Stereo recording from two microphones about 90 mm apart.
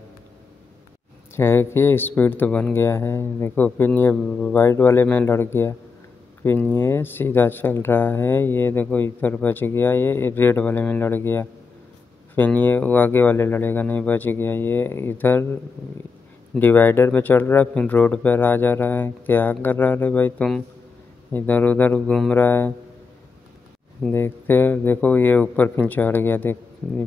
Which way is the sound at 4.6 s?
25° left (ahead or behind).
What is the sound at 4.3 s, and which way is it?
Speech, 10° left (ahead or behind).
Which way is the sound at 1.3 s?
25° left (ahead or behind).